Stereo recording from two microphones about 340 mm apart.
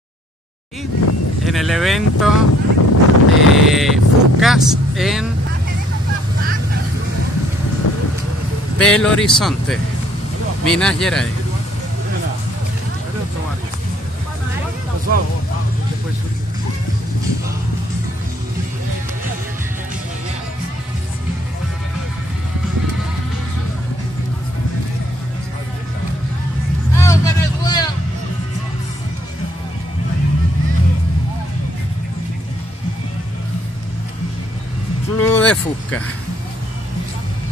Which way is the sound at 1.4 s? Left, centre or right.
Centre.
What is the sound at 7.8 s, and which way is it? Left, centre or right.
Vehicle, left.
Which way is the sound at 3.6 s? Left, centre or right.
Centre.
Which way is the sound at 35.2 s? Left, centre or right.
Centre.